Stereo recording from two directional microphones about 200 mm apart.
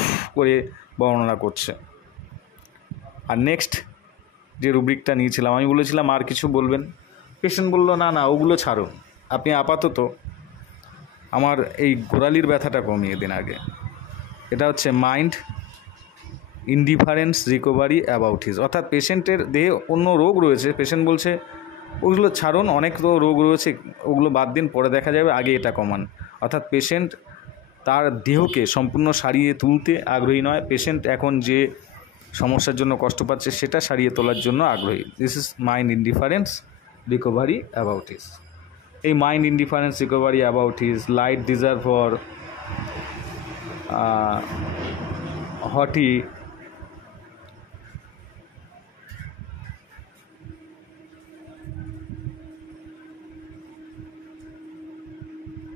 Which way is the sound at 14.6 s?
45° left (ahead or behind).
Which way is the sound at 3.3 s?
40° left (ahead or behind).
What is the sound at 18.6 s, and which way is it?
Speech, 45° left (ahead or behind).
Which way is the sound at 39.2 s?
40° left (ahead or behind).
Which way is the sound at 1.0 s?
40° left (ahead or behind).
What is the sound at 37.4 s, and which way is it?
Speech, 30° left (ahead or behind).